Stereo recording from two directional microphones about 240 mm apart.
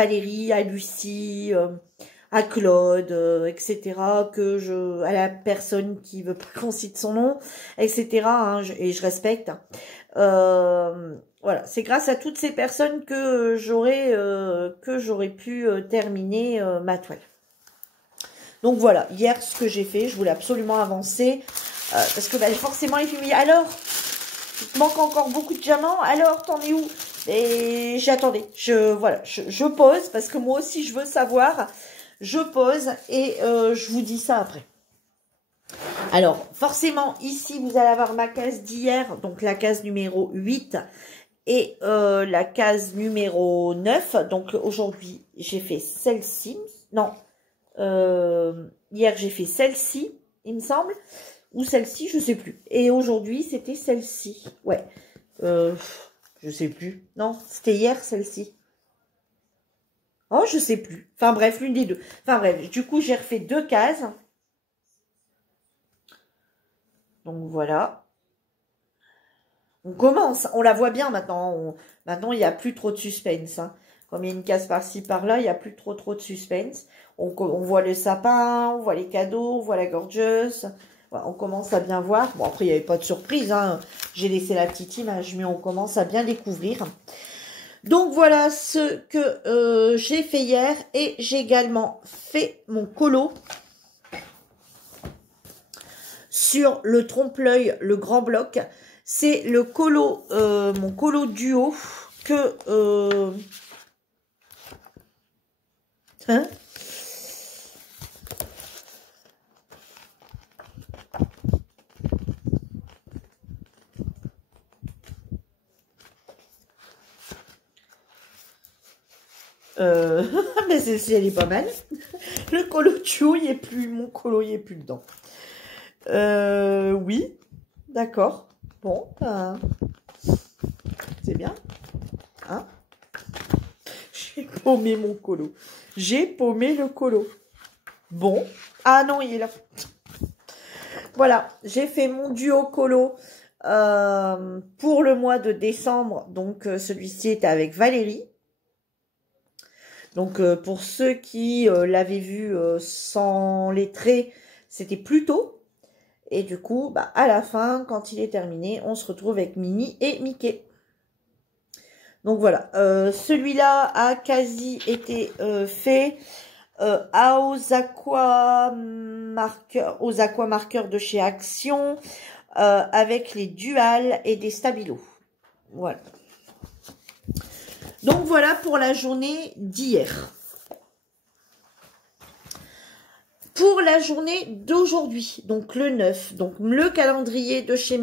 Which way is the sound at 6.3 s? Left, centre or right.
Left.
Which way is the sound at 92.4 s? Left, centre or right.
Centre.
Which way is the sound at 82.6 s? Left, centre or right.
Left.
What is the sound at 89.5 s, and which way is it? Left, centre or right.
Speech, right.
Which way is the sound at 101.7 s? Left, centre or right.
Centre.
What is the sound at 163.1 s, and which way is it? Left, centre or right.
Speech, centre.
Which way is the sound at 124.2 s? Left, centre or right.
Centre.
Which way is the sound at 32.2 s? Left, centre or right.
Centre.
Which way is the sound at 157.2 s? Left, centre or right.
Centre.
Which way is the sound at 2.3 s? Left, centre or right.
Centre.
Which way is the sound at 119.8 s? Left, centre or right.
Centre.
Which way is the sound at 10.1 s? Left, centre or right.
Centre.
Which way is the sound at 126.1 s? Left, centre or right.
Centre.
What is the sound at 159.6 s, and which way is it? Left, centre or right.
Speech, centre.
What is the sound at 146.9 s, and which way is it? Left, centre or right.
Speech, centre.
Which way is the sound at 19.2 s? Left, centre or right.
Centre.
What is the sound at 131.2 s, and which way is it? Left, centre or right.
Speech, centre.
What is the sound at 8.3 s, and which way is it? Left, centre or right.
Speech, centre.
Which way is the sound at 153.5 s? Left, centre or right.
Left.